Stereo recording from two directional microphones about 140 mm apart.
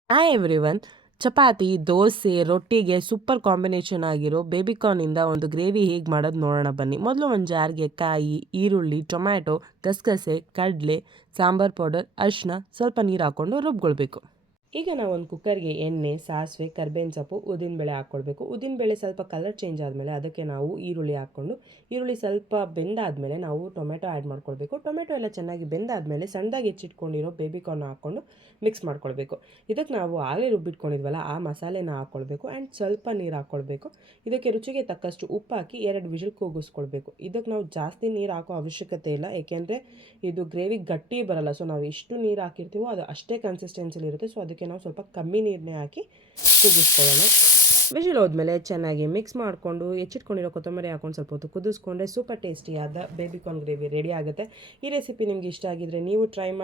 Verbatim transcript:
Hi everyone. Chapati, dosa, ರೊಟ್ಟಿಗೆ super combination ಆಗಿರೋ ಬೇಬಿಕಾರ್ನಿಂದ ಒಂದು ಗ್ರೇವಿ ಹೇಗೆ ಮಾಡೋದು ನೋಡೋಣ ಬನ್ನಿ. ಮೊದಲು ಒಂದು ಜಾರ್ಗೆ ಕಾಯಿ, ಈರುಳ್ಳಿ, ಟೊಮ್ಯಾಟೊ, ಗಸಗಸೆ, ಕಡಲೆ, ಸಾಂಬಾರ್ ಪೌಡರ್, ಅರಿಶಿನ, ಸ್ವಲ್ಪ ನೀರು ಹಾಕ್ಕೊಂಡು ರುಬ್ಕೊಳ್ಬೇಕು. ಈಗ ನಾವು ಒಂದು ಕುಕ್ಕರ್ಗೆ ಎಣ್ಣೆ, ಸಾಸಿವೆ, ಕರ್ಬೇವಿನ ಸೊಪ್ಪು, ಉದ್ದಿನಬೇಳೆ ಹಾಕ್ಕೊಳ್ಬೇಕು. ಉದ್ದಿನಬೇಳೆ ಸ್ವಲ್ಪ ಕಲರ್ ಚೇಂಜ್ ಆದಮೇಲೆ ಅದಕ್ಕೆ ನಾವು ಈರುಳ್ಳಿ ಹಾಕ್ಕೊಂಡು, ಈರುಳ್ಳಿ ಸ್ವಲ್ಪ ಬೆಂದಾದಮೇಲೆ ನಾವು ಟೊಮೆಟೊ ಆ್ಯಡ್ ಮಾಡ್ಕೊಳ್ಬೇಕು. ಟೊಮೆಟೊ ಎಲ್ಲ ಚೆನ್ನಾಗಿ ಬೆಂದಾದಮೇಲೆ ಸಣ್ಣದಾಗಿ ಹೆಚ್ಚಿಟ್ಕೊಂಡಿರೋ ಬೇಬಿಕಾರ್ನ್ ಹಾಕ್ಕೊಂಡು ಮಿಕ್ಸ್ ಮಾಡ್ಕೊಳ್ಬೇಕು. ಇದಕ್ಕೆ ನಾವು ಆಗಲೇ ರುಬ್ಬಿಟ್ಕೊಂಡಿದ್ವಲ್ಲ ಆ ಮಸಾಲೆನ ಹಾಕ್ಕೊಳ್ಬೇಕು ಆ್ಯಂಡ್ ಸ್ವಲ್ಪ ನೀರು ಹಾಕ್ಕೊಳ್ಬೇಕು. ಇದಕ್ಕೆ ರುಚಿಗೆ ತಕ್ಕಷ್ಟು ಉಪ್ಪು ಹಾಕಿ ಎರಡು ವಿಷಲ್ ಕೂಗಿಸ್ಕೊಳ್ಬೇಕು. ಇದಕ್ಕೆ ನಾವು ಜಾಸ್ತಿ ನೀರು ಹಾಕೋ ಅವಶ್ಯಕತೆ ಇಲ್ಲ, ಏಕೆಂದರೆ ಇದು ಗ್ರೇವಿ ಗಟ್ಟಿ ಬರಲ್ಲ. ಸೊ ನಾವು ಎಷ್ಟು ನೀರು ಹಾಕಿರ್ತೀವೋ ಅದು ಅಷ್ಟೇ ಕನ್ಸಿಸ್ಟೆನ್ಸಿಲಿ ಇರುತ್ತೆ. ಸೊ ಅದಕ್ಕೆ ನಾವು ಸ್ವಲ್ಪ ಕಮ್ಮಿ ನೀರನ್ನೇ ಹಾಕಿ ಕೂಗಿಸ್ಕೊಳ್ಳೋಣ. ವಿಷಲ್ ಹೋದ್ಮೇಲೆ ಚೆನ್ನಾಗಿ ಮಿಕ್ಸ್ ಮಾಡಿಕೊಂಡು ಹೆಚ್ಚಿಟ್ಕೊಂಡಿರೋ ಕೊತ್ತಂಬರಿ ಹಾಕೊಂಡು ಸ್ವಲ್ಪ ಹೊತ್ತು ಕುದಿಸ್ಕೊಂಡ್ರೆ ಸೂಪರ್ ಟೇಸ್ಟಿಯಾದ ಬೇಬಿಕಾರ್ನ್ ಗ್ರೇವಿ ರೆಡಿ ಆಗುತ್ತೆ. ಈ ರೆಸಿಪಿ ನಿಮ್ಗೆ ಇಷ್ಟ ಆಗಿದ್ರೆ ನೀವು ಟ್ರೈ ಮಾಡಿ.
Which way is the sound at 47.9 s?
25° right (ahead or behind).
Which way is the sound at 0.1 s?
35° right (ahead or behind).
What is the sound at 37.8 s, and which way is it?
Speech, 35° right (ahead or behind).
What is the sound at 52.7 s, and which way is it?
Speech, 45° right (ahead or behind).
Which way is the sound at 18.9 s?
35° right (ahead or behind).